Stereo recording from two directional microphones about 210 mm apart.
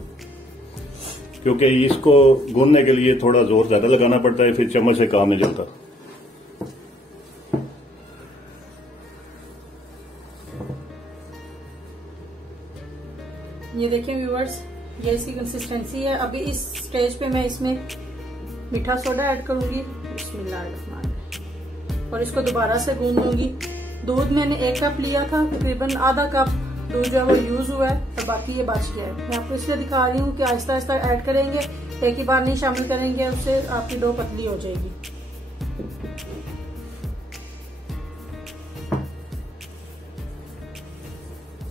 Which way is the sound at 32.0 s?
15° right (ahead or behind).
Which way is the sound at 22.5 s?
15° right (ahead or behind).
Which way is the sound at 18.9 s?
5° right (ahead or behind).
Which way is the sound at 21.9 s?
5° right (ahead or behind).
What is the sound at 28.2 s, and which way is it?
Speech, centre (ahead or behind).